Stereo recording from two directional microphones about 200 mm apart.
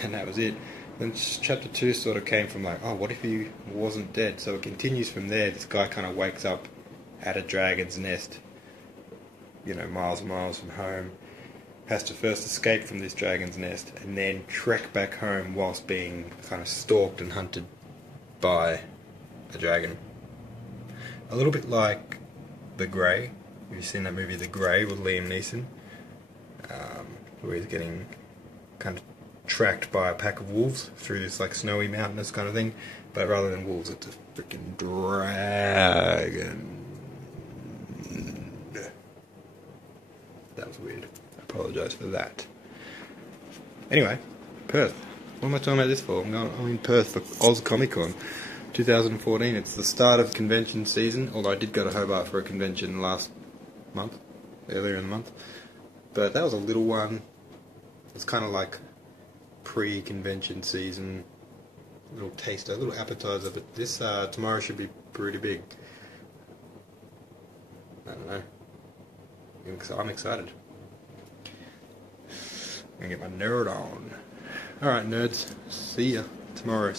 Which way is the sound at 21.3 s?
25° right (ahead or behind).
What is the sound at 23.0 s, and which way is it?
Speech, 20° right (ahead or behind).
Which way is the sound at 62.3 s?
20° right (ahead or behind).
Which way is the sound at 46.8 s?
20° right (ahead or behind).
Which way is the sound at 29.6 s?
15° right (ahead or behind).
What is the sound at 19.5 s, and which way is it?
Speech, 20° right (ahead or behind).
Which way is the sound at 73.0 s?
5° right (ahead or behind).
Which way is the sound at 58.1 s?
15° right (ahead or behind).